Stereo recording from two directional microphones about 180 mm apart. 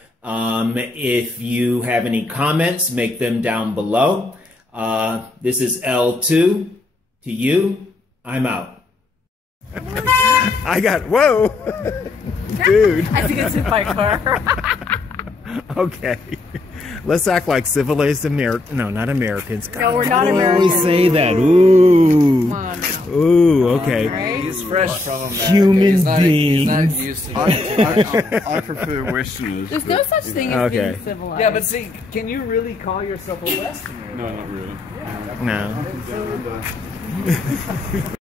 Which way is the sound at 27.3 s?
30° right (ahead or behind).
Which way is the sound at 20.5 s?
30° right (ahead or behind).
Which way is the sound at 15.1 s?
10° left (ahead or behind).